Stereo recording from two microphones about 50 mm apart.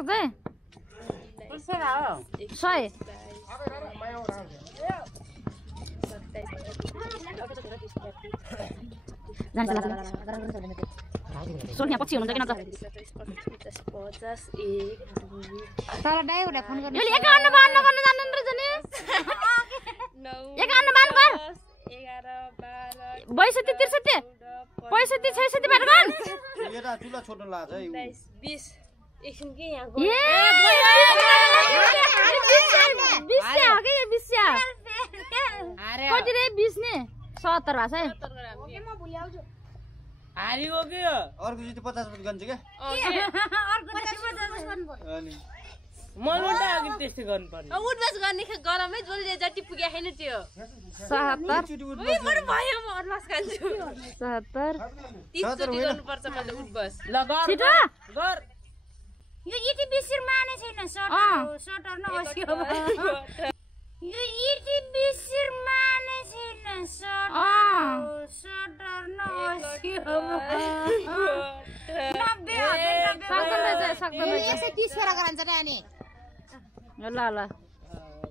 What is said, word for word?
गए सय सोनिया पछि हुनुहुन्छ किन त पचास एक तर डाइभरले फोन गर्नु यो एकाउन्न बाउन्न गर्न जान्दैन रहेछ नि एकाउन्न बाउन्न कर एघार बाह्र बैसठी त्रिसठी पैँसठी छैसठी बार गन एटा चुला छोड्न लाग्छ है उन्नाइस बीस एकछिन के यहाँ गयो ए बीस हो के यो बीस अरे कति रे बीस ने सत्तर भाछ है ओके म भुलि आउँछु हारी हो के अर्को जित पचास रुपैयाँ गन्छ के अर्को पचास गर्नु पर्यो अनि मलवटा अघि त्यस्तै गर्नु पर्यो उठबस गर्ने गरममै जसले जति पुग्या हैन त्यो सत्तर ओइ बडो भयो म अनलास खान्छु सत्तर तीस चोटी गर्नु पर्छ मैले उठबस ल गर छिटो गर यो इति बिसिर माने छैन सटर सटर न अस्सी हो यो इति बिसिर माने छैन सटर सटर न अस्सी हो नब्बे सक्दैन सक्दैन यसै तीस फेरा गरान्छ रे अनि ल ल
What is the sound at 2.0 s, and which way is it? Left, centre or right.
Speech, right.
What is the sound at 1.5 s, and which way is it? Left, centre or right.
Music, right.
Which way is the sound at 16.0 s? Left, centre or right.
Right.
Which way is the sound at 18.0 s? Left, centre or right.
Centre.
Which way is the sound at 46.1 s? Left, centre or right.
Right.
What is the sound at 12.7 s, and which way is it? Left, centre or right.
Speech, centre.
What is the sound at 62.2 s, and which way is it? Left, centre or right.
Speech, left.